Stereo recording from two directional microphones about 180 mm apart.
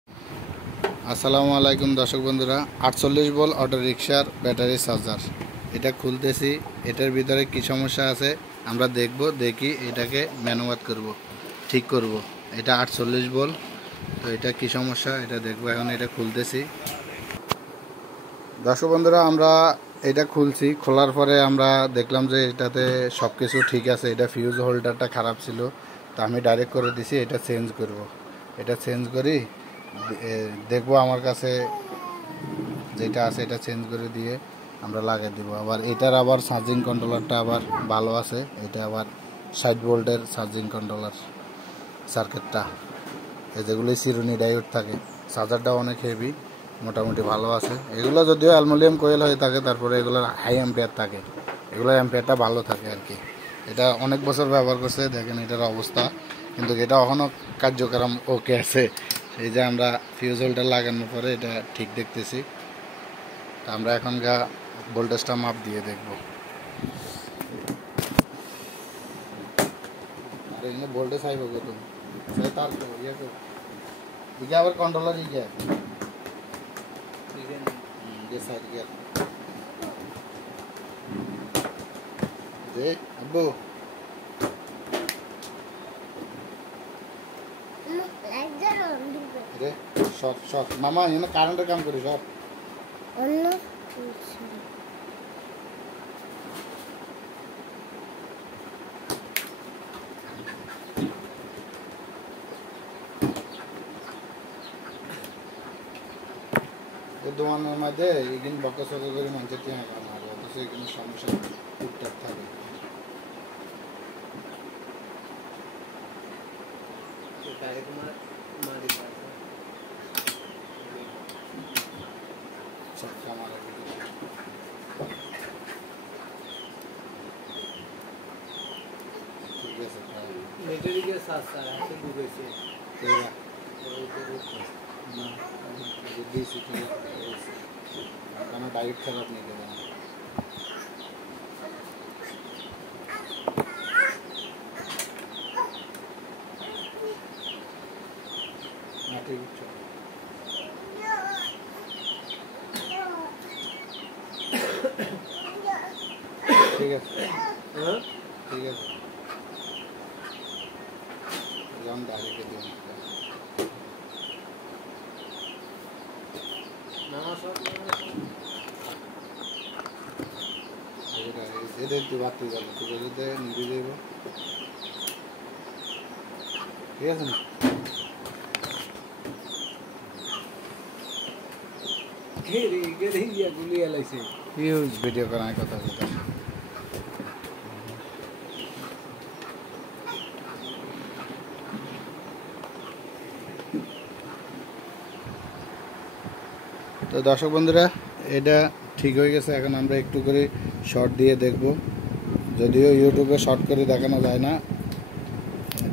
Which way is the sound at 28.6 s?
5° left (ahead or behind).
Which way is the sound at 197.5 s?
25° left (ahead or behind).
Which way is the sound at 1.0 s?
5° right (ahead or behind).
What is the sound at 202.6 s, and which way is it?
Speech, 45° left (ahead or behind).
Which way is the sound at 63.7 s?
5° left (ahead or behind).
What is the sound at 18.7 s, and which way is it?
Speech, 15° right (ahead or behind).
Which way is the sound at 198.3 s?
50° left (ahead or behind).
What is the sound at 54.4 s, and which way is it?
A man's voice, 15° left (ahead or behind).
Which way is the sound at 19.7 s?
5° left (ahead or behind).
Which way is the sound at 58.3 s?
10° left (ahead or behind).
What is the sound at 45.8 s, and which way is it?
Speech, 10° left (ahead or behind).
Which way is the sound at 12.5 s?
20° left (ahead or behind).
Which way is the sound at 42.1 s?
20° left (ahead or behind).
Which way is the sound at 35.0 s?
20° left (ahead or behind).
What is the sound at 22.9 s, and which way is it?
Speech, centre (ahead or behind).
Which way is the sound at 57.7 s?
5° right (ahead or behind).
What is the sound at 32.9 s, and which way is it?
Speech, centre (ahead or behind).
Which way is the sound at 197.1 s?
10° left (ahead or behind).